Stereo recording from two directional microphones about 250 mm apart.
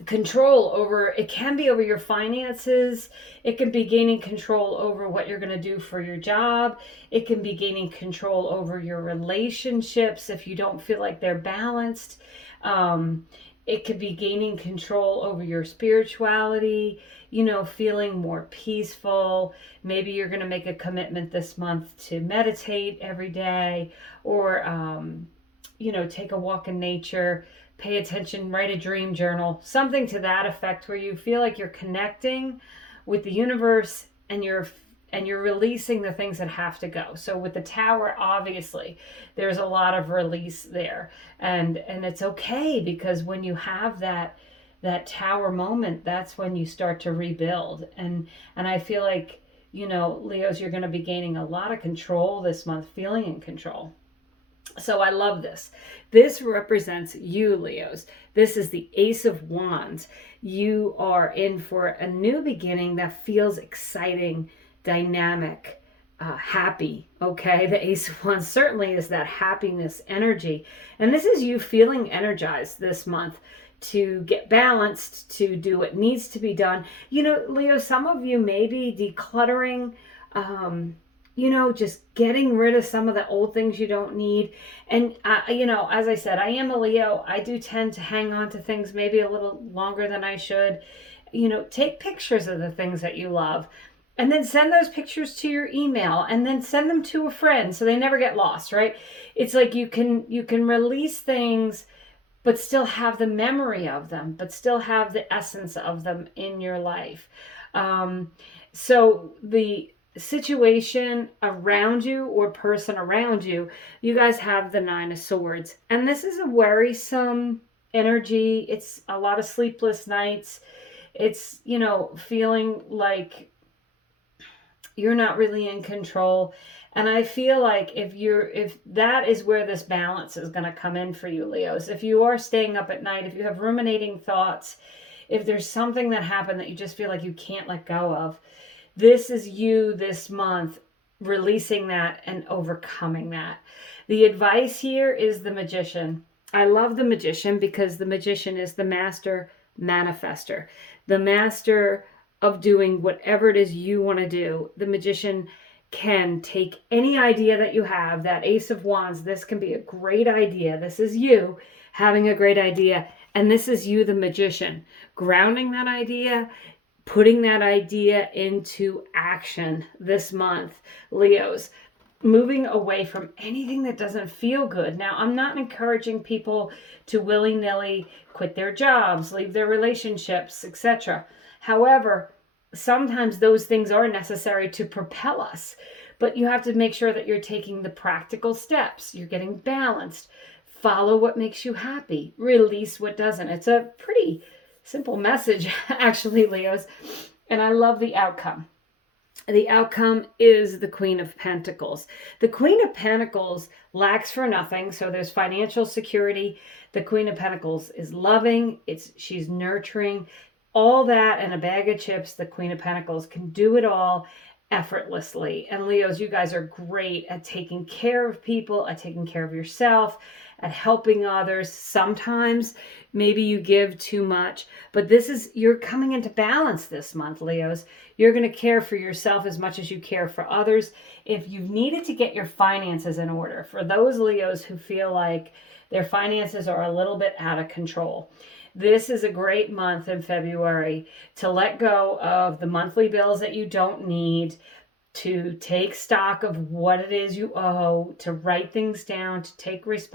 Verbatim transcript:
control over, it can be over your finances. It can be gaining control over what you're going to do for your job. It can be gaining control over your relationships if you don't feel like they're balanced. Um, it could be gaining control over your spirituality, you know, feeling more peaceful. Maybe you're going to make a commitment this month to meditate every day, or, um, you know, take a walk in nature, pay attention, write a dream journal, something to that effect, where you feel like you're connecting with the universe and you're and you're releasing the things that have to go. So with the Tower, obviously, there's a lot of release there. And and it's okay, because when you have that that Tower moment, that's when you start to rebuild. And and I feel like, you know, Leos, you're going to be gaining a lot of control this month, feeling in control. So I love this. This represents you, Leos. This is the Ace of Wands. You are in for a new beginning that feels exciting, dynamic, uh, happy. Okay, the Ace of Wands certainly is that happiness energy. And this is you feeling energized this month to get balanced, to do what needs to be done. You know, Leo, some of you may be decluttering, um, you know, just getting rid of some of the old things you don't need. And, uh, you know, as I said, I am a Leo. I do tend to hang on to things maybe a little longer than I should. You know, take pictures of the things that you love, and then send those pictures to your email, and then send them to a friend so they never get lost, right? It's like you can, you can release things, but still have the memory of them, but still have the essence of them in your life. Um, so the situation around you or person around you, you guys have the Nine of Swords. And this is a worrisome energy. It's a lot of sleepless nights. It's, you know, feeling like you're not really in control. And I feel like if you're, if that is where this balance is going to come in for you, Leos, if you are staying up at night, if you have ruminating thoughts, if there's something that happened that you just feel like you can't let go of, this is you this month releasing that and overcoming that. The advice here is the Magician. I love the Magician because the Magician is the master manifester, the master of doing whatever it is you want to do. The Magician can take any idea that you have, that Ace of Wands, this can be a great idea. This is you having a great idea. And this is you, the Magician, grounding that idea, putting that idea into action this month, Leos, moving away from anything that doesn't feel good. Now, I'm not encouraging people to willy-nilly quit their jobs, leave their relationships, et cetera. However, sometimes those things are necessary to propel us, but you have to make sure that you're taking the practical steps. You're getting balanced. Follow what makes you happy. Release what doesn't. It's a pretty simple message, actually, Leos. And I love the outcome. The outcome is the Queen of Pentacles. The Queen of Pentacles lacks for nothing. So there's financial security. The Queen of Pentacles is loving. It's she's nurturing. All that and a bag of chips, the Queen of Pentacles can do it all effortlessly. And Leos, you guys are great at taking care of people, at taking care of yourself, at helping others. Sometimes maybe you give too much, but this is, you're coming into balance this month, Leos. You're going to care for yourself as much as you care for others. If you've needed to get your finances in order, for those Leos who feel like their finances are a little bit out of control, this is a great month in February to let go of the monthly bills that you don't need, to take stock of what it is you owe, to write things down, to take responsibility.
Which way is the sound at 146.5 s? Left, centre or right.
Left.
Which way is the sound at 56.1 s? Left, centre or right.
Left.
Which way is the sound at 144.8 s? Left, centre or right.
Left.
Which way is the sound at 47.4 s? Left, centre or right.
Left.